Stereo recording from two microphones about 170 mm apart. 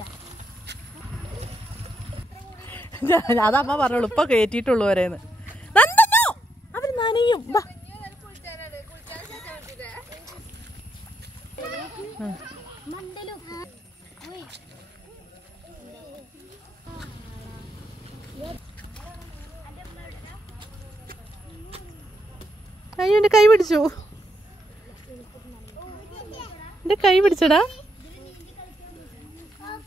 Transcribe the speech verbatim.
അതമ്മ പറഞ്ഞോളൂ ഇപ്പൊ കയറ്റിയിട്ടുള്ളൂ വരെന്ന്. നന്ദനോ അവര് നനയും. അയ്യോ എന്റെ കൈ പിടിച്ചു, എന്റെ കൈ പിടിച്ചടാ.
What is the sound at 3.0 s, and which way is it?
Speech, 15° left (ahead or behind).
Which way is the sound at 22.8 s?
Centre (ahead or behind).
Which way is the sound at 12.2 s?
10° left (ahead or behind).